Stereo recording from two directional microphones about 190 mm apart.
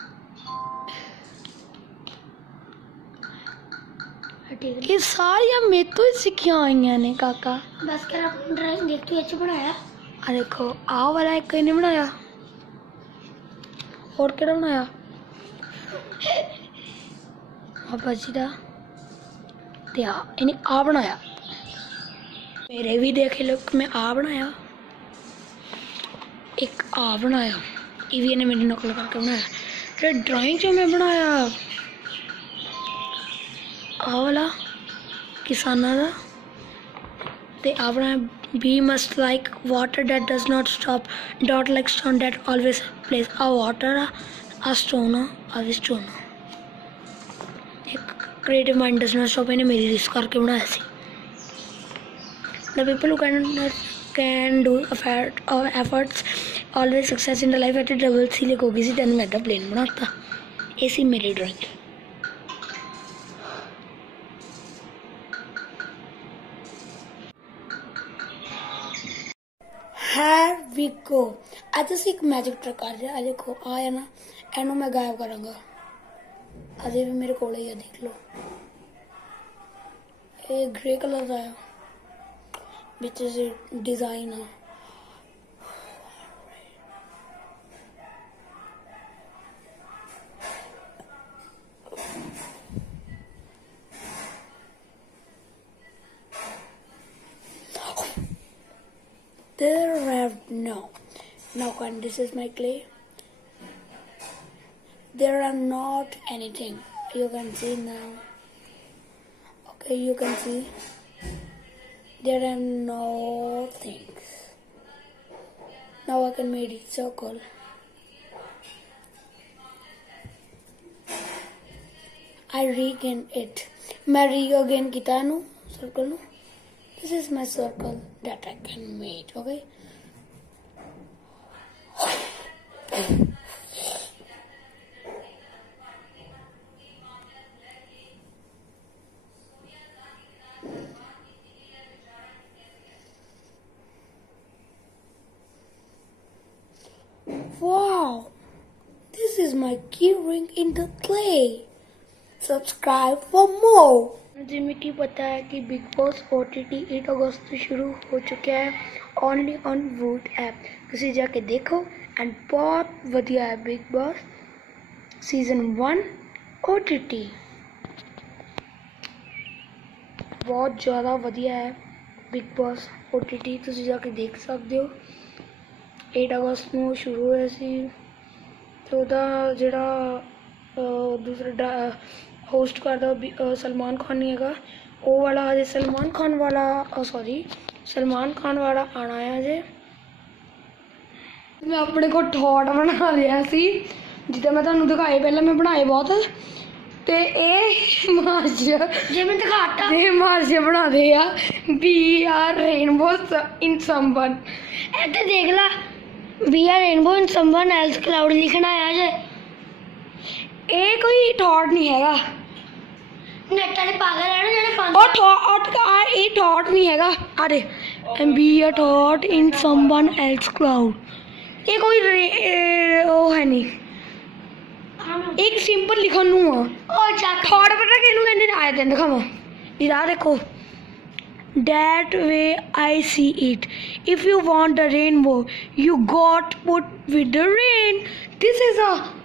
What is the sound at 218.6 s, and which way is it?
A woman's voice, 25° left (ahead or behind).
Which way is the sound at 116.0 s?
5° left (ahead or behind).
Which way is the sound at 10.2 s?
10° right (ahead or behind).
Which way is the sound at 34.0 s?
5° left (ahead or behind).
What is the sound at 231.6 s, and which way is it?
A woman's voice, 20° left (ahead or behind).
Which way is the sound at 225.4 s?
25° left (ahead or behind).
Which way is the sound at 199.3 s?
10° right (ahead or behind).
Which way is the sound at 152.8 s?
Centre (ahead or behind).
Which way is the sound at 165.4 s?
Centre (ahead or behind).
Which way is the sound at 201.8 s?
5° left (ahead or behind).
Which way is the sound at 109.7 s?
Centre (ahead or behind).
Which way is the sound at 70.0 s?
Centre (ahead or behind).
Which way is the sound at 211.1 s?
25° left (ahead or behind).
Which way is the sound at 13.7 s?
5° left (ahead or behind).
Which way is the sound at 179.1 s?
5° right (ahead or behind).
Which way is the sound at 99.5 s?
5° left (ahead or behind).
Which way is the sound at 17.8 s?
Centre (ahead or behind).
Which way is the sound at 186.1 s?
20° right (ahead or behind).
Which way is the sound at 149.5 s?
Centre (ahead or behind).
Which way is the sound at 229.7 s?
20° left (ahead or behind).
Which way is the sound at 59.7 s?
5° left (ahead or behind).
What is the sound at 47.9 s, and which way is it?
Speech, 15° left (ahead or behind).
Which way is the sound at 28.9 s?
20° left (ahead or behind).